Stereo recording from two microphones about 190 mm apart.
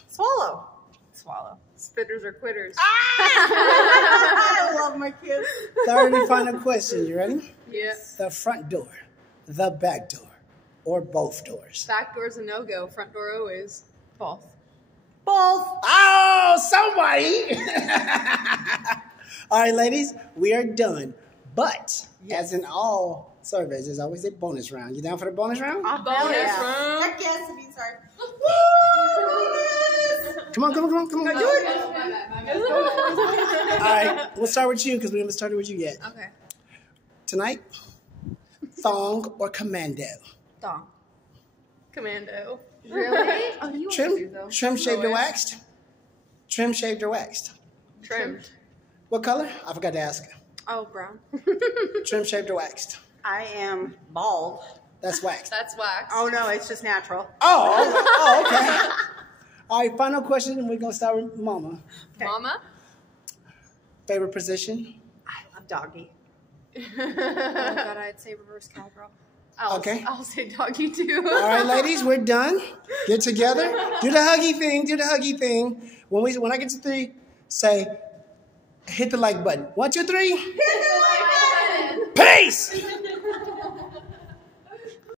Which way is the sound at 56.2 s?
15° right (ahead or behind).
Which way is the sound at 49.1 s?
10° right (ahead or behind).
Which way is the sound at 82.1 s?
5° right (ahead or behind).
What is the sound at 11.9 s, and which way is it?
Speech, 20° right (ahead or behind).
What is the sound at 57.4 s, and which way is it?
A man's voice, 5° right (ahead or behind).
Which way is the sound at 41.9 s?
15° right (ahead or behind).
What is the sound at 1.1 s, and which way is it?
Speech, 10° right (ahead or behind).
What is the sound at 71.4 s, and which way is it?
A woman's voice, 5° right (ahead or behind).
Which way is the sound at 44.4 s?
5° right (ahead or behind).